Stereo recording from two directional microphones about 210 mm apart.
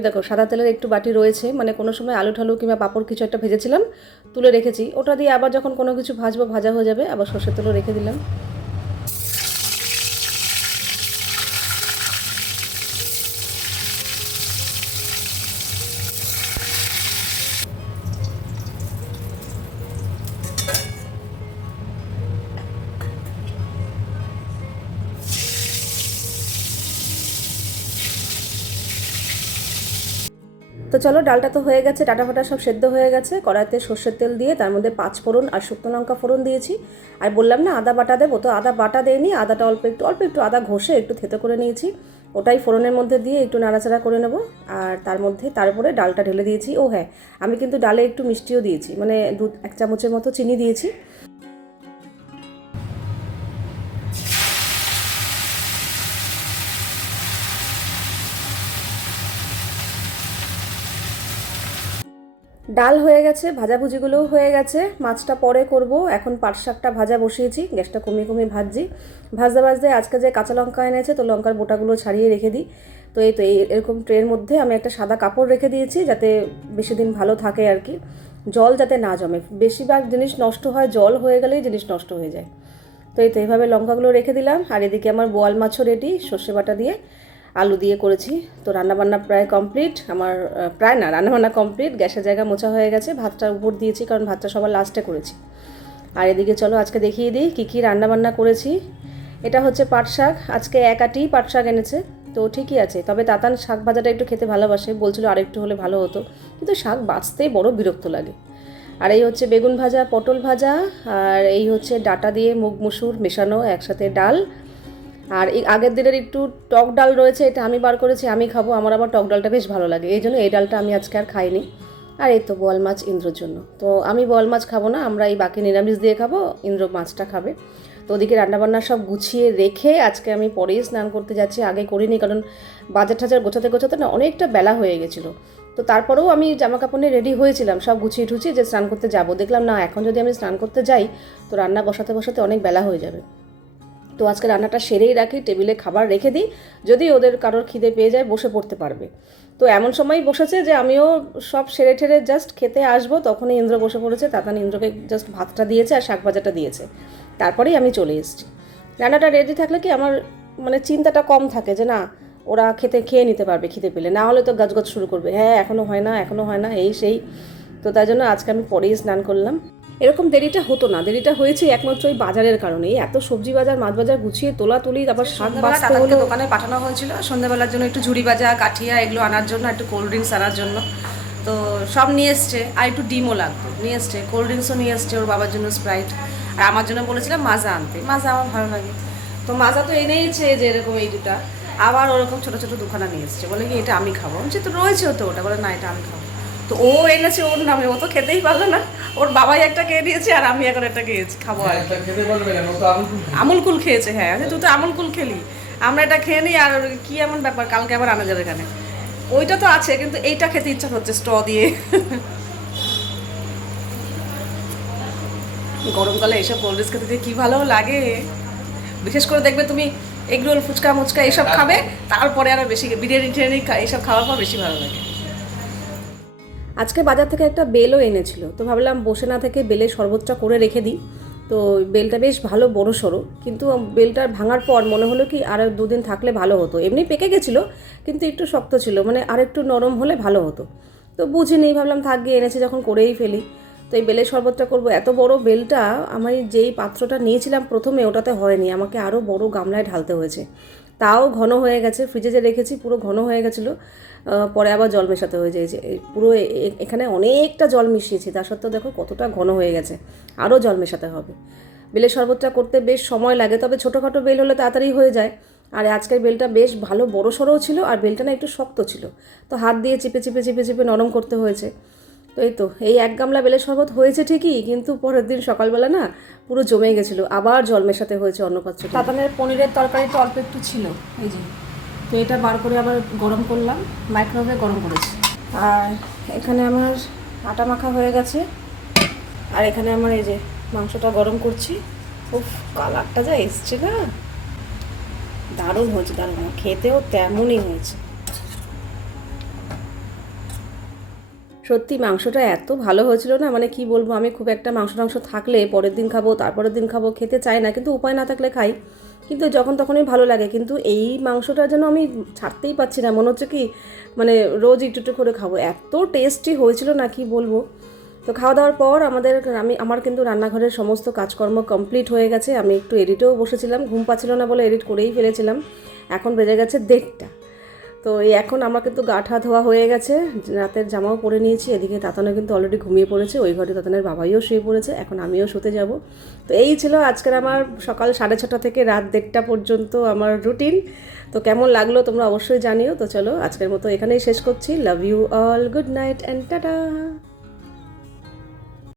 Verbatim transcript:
দেখো সাদা তেলের একটু বাটি রয়েছে, মানে কোনো সময় আলু ঠালু কিংবা পাঁপড় কিছু একটা ভেজেছিলাম, তুলে রেখেছি, ওটা দিয়ে আবার যখন কোনো কিছু ভাজবো ভাজা হয়ে যাবে, আবার সর্ষের তেলও রেখে দিলাম। তো চলো, ডালটা তো হয়ে গেছে, ডাটা ফাটা সব সেদ্ধ হয়ে গেছে। কড়াইতে সর্ষের তেল দিয়ে তার মধ্যে পাঁচ ফোড়ন আর শুকনো লঙ্কা ফোড়ন দিয়েছি। আর বললাম না আদা বাটা দেবো, তো আদা বাটা দেয়নি, আদাটা অল্প একটু অল্প একটু আদা ঘষে একটু থেতো করে নিয়েছি, ওটাই ফোড়নের মধ্যে দিয়ে একটু নাড়াচাড়া করে নেবো। আর তার মধ্যে তারপরে ডালটা ঢেলে দিয়েছি। ও হ্যাঁ, আমি কিন্তু ডালে একটু মিষ্টিও দিয়েছি, মানে দু এক চামচের মতো চিনি দিয়েছি। ডাল হয়ে গেছে, ভাজাভুজিগুলোও হয়ে গেছে, মাছটা পরে করব। এখন পাট শাকটা ভাজা বসিয়েছি, গ্যাসটা কমিয়ে কমিয়ে ভাজছি। ভাজতে ভাজতে আজকে যে কাঁচা লঙ্কা এনেছে, তো লঙ্কার বোটাগুলো ছাড়িয়ে রেখে দিই। তো এই তো এরকম ট্রের মধ্যে আমি একটা সাদা কাপড় রেখে দিয়েছি, যাতে বেশি দিন ভালো থাকে আর কি, জল যাতে না জমে। বেশিরভাগ জিনিস নষ্ট হয় জল হয়ে গেলেই জিনিস নষ্ট হয়ে যায়। তো এই তো এইভাবে লঙ্কাগুলো রেখে দিলাম। আর এদিকে আমার বোয়াল মাছও রেডি, সর্ষে বাটা দিয়ে আলু দিয়ে করেছি। তো রান্নাবান্না প্রায় কমপ্লিট, আমার প্রায় না রান্নাবান্না কমপ্লিট। গ্যাসের জায়গা মোছা হয়ে গেছে, ভাতটা উপর দিয়েছি, কারণ ভাতটা সবার লাস্টে করেছি। আর এদিকে চলো আজকে দেখিয়ে দিই কী কী রান্নাবান্না করেছি। এটা হচ্ছে পাট শাক, আজকে এক আটি পাট শাক এনেছে, তো ঠিকই আছে। তবে তাতান শাক ভাজাটা একটু খেতে ভালোবাসে, বলছিল আরেকটু হলে ভালো হতো, কিন্তু শাক বাঁচতেই বড় বিরক্ত লাগে। আর এই হচ্ছে বেগুন ভাজা, পটল ভাজা, আর এই হচ্ছে ডাটা দিয়ে মুগ মুসুর মেশানো একসাথে ডাল। আর এই আগের দিনের একটু টক ডাল রয়েছে, এটা আমি বার করেছি, আমি খাবো, আমার আবার টক ডালটা বেশ ভালো লাগে, এই জন্য এই ডালটা আমি আজকে আর খাইনি। আর এই তো বোয়াল মাছ ইন্দ্রর জন্য, তো আমি বোয়াল মাছ খাবো না, আমরা এই বাকি নিরামিষ দিয়ে খাবো, ইন্দ্র মাছটা খাবে। তো ওদিকে রান্নাবান্না সব গুছিয়ে রেখে আজকে আমি পরেই স্নান করতে যাচ্ছি, আগে করিনি, কারণ বাজার টাজার গোছাতে গোছাতে না অনেকটা বেলা হয়ে গেছিলো। তো তারপরেও আমি জামা কাপড় নিয়ে রেডি হয়েছিলাম, সব গুছিয়ে ঠুছিয়ে যে স্নান করতে যাব। দেখলাম না, এখন যদি আমি স্নান করতে যাই তো রান্না বসাতে বসাতে অনেক বেলা হয়ে যাবে। তো আজকে রান্নাটা সেরেই রাখি, টেবিলে খাবার রেখে দিই, যদি ওদের কারোর খিদে পেয়ে যায় বসে পড়তে পারবে। তো এমন সময় বসেছে যে আমিও সব সেরে ঠেরে জাস্ট খেতে আসবো, তখনই ইন্দ্র বসে পড়েছে। তাতান ইন্দ্রকে জাস্ট ভাতটা দিয়েছে আর শাক ভাজাটা দিয়েছে, তারপরেই আমি চলে এসেছি। রান্নাটা রেডি থাকলে কি আমার মানে চিন্তাটা কম থাকে, যে না ওরা খেতে খেয়ে নিতে পারবে খিদে পেলে, না হলে তো গাছগাছ শুরু করবে, হ্যাঁ এখনও হয় না এখনও হয় না এই সেই। তো তাই জন্য আজকে আমি পরেই স্নান করলাম। এরকম দেরিটা হতো না, দেরিটা হয়েছে একমাত্র ওই বাজারের কারণে। এত সবজি বাজার মাছ বাজার গুছিয়ে তোলা তুলি, তারপর শাক বাজতে হলো। দোকানে পাঠানো হয়েছিল সন্ধ্যাবেলার জন্য একটু ঝুড়ি ভাজা, কাঠিয়া এগুলো আনার জন্য, একটু কোল্ড ড্রিঙ্কস আনার জন্য। তো সব নিয়ে এসছে, আর একটু ডিমও লাগতো, নিয়ে এসছে, কোল্ড ড্রিঙ্কসও নিয়ে এসছে ওর বাবার জন্য, স্প্রাইট। আর আমার জন্য বলেছিলাম মাজা আনতে, মাজা আমার ভালো লাগে। তো মাজা তো এনেইছে যে এরকম এই দুটা, আবার ওরকম ছোটো ছোটো দুখানা নিয়ে এসছে, বলে কি এটা আমি খাবো, আমি তো রয়েছেও তো ওটা, বলে না এটা আমি খাবো। তো ও এনেছে ওর নামে, ও তো খেতেই পারলো না, ওর বাবাই একটা খেয়ে নিয়েছে আর আমি এখন একটা খেয়েছি, খাবো আর আমুল কুল খেয়েছে। হ্যাঁ তুই তো আমুল কুল খেলি, আমরা এটা খেয়ে নিই, আর কি এমন ব্যাপার কালকে আবার আনা যাবে এখানে, ওইটা তো আছে কিন্তু এইটা খেতে ইচ্ছা হচ্ছে স্ট্র দিয়ে। গরমকালে এইসব কোল্ড ড্রিঙ্কস খেতে কি ভালো লাগে, বিশেষ করে দেখবে তুমি এগরোল ফুচকা মুচকা এইসব খাবে, তারপরে আরও বেশি বিরিয়ানি টিরিয়ানি এইসব খাওয়ার পর বেশি ভালো লাগে। আজকে বাজার থেকে একটা বেলও এনেছিল, তো ভাবলাম বসে না থেকে বেলের শরবতটা করে রেখে দিই। তো বেলটা বেশ ভালো বড় সড়ো, কিন্তু বেলটার ভাঙার পর মনে হলো কি আর দুদিন থাকলে ভালো হতো, এমনি পেকে গেছিলো কিন্তু একটু শক্ত ছিল, মানে আর একটু নরম হলে ভালো হতো। তো বুঝিনি, ভাবলাম থাক গিয়ে এনেছি যখন করেই ফেলি। তো এই বেলের শরবতটা করবো। এত বড় বেলটা আমি যেই পাত্রটা নিয়েছিলাম প্রথমে ওটাতে হয়নি, আমাকে আরও বড় গামলায় ঢালতে হয়েছে, তাও ঘন হয়ে গেছে, ফ্রিজে যে রেখেছি পুরো ঘন হয়ে গেছিলো, পরে আবার জল মেশাতে হয়ে যাচ্ছে, পুরো এখানে অনেকটা জল মিশিয়েছি, তার সত্ত্বেও দেখো কতটা ঘন হয়ে গেছে, আরও জল মেশাতে হবে। বেলের শরবতটা করতে বেশ সময় লাগে, তবে ছোটোখাটো বেল হলে তাড়াতাড়ি হয়ে যায়। আর আজকের বেলটা বেশ ভালো বড় সড়ও ছিল, আর বেলটা না একটু শক্ত ছিল, তো হাত দিয়ে চিপে চিপে চিপে চিপে নরম করতে হয়েছে। তো এই তো এই এক গামলা বেলের শরবত হয়েছে ঠিকই, কিন্তু পরের দিন সকালবেলা না পুরো জমে গেছিলো, আবার জল মেশাতে হয়েছে অন্য পাত্রে। তাতানের পনিরের তরকারিটা অল্প একটু ছিল, এই যে, তো এটা বার করে আবার গরম করলাম, মাইক্রোওয়েভে গরম করেছি। আর এখানে আমার আটা মাখা হয়ে গেছে, আর এখানে আমার এই যে মাংসটা গরম করছি। উফ, কালারটা যা এসছে না, দারুণ হয়েছে, দারুণ, খেতেও তেমনই হয়েছে। সত্যি মাংসটা এত ভালো হয়েছিল না, মানে কি বলবো, আমি খুব একটা মাংস টাংস থাকলে পরের দিন খাবো তারপরের দিন খাবো খেতে চাই না, কিন্তু উপায় না থাকলে খাই, কিন্তু যখন তখনই ভালো লাগে। কিন্তু এই মাংসটা যেন আমি ছাড়তেই পারছি না, মনে হচ্ছে কি মানে রোজ একটু একটু করে খাবো, এত টেস্টি হয়েছিল না কি বলবো। তো খাওয়া দাওয়ার পর আমাদের আমি আমার কিন্তু রান্নাঘরের সমস্ত কাজকর্ম কমপ্লিট হয়ে গেছে। আমি একটু এডিটেও বসেছিলাম, ঘুম পাচ্ছিল না বলে এডিট করেই ফেলেছিলাম। এখন বেজে গেছে দেড়টা। তো এই এখন আমার কিন্তু গা ঠা ধোয়া হয়ে গেছে, রাতের জামাও পরে নিয়েছি। এদিকে তাতানো কিন্তু অলরেডি ঘুমিয়ে পড়েছে, ওই ঘরে তাতানের বাবাইও শুয়ে পড়েছে, এখন আমিও শুতে যাব। তো এই ছিল আজকের আমার সকাল সাড়ে ছটা থেকে রাত দেড়টা পর্যন্ত আমার রুটিন। তো কেমন লাগলো তোমরা অবশ্যই জানিও। তো চলো আজকের মতো এখানেই শেষ করছি। Love you all, good night and tata.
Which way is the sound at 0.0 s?
Centre (ahead or behind).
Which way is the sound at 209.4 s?
Centre (ahead or behind).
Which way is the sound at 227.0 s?
15° right (ahead or behind).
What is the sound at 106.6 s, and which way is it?
A woman's voice, centre (ahead or behind).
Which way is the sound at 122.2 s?
Centre (ahead or behind).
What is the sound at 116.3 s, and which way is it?
Speech, centre (ahead or behind).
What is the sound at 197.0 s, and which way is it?
A woman's voice, 10° right (ahead or behind).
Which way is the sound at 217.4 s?
Centre (ahead or behind).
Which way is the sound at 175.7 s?
Centre (ahead or behind).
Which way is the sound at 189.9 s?
30° right (ahead or behind).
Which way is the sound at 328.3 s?
10° right (ahead or behind).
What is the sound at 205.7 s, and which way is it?
A woman's voice, centre (ahead or behind).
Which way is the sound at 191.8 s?
5° right (ahead or behind).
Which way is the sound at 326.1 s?
10° right (ahead or behind).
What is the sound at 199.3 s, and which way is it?
A woman's voice, 5° right (ahead or behind).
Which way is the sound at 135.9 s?
5° right (ahead or behind).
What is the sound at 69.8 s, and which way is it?
A woman's voice, 10° right (ahead or behind).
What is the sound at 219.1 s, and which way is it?
A woman's voice, centre (ahead or behind).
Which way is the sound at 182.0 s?
5° right (ahead or behind).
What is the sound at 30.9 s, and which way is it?
A woman's voice, 10° right (ahead or behind).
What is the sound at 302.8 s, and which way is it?
Speech, 15° right (ahead or behind).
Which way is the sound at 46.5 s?
10° right (ahead or behind).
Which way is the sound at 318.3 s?
15° right (ahead or behind).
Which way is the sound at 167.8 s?
5° right (ahead or behind).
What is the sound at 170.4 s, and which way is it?
A woman's voice, 20° right (ahead or behind).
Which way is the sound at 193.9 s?
5° right (ahead or behind).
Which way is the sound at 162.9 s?
Centre (ahead or behind).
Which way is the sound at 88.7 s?
5° right (ahead or behind).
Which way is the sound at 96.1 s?
5° right (ahead or behind).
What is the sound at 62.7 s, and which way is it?
A woman's voice, 10° right (ahead or behind).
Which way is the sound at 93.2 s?
Centre (ahead or behind).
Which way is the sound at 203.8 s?
5° right (ahead or behind).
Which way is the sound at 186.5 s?
Centre (ahead or behind).